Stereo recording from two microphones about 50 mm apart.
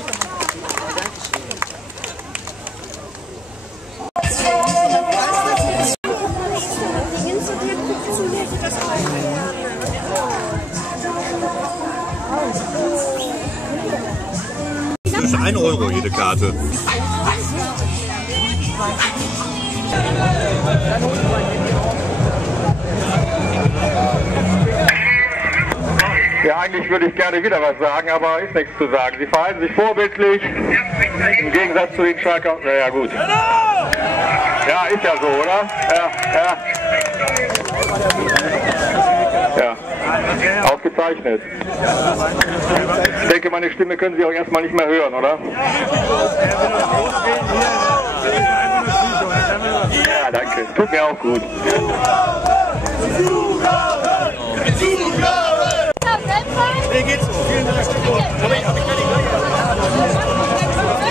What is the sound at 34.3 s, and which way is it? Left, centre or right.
Run, left.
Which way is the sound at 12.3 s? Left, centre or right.
Right.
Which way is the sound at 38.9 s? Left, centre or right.
Left.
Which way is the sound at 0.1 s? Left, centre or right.
Right.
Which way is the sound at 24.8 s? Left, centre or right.
Right.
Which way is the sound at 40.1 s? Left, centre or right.
Left.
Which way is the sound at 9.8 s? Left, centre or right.
Right.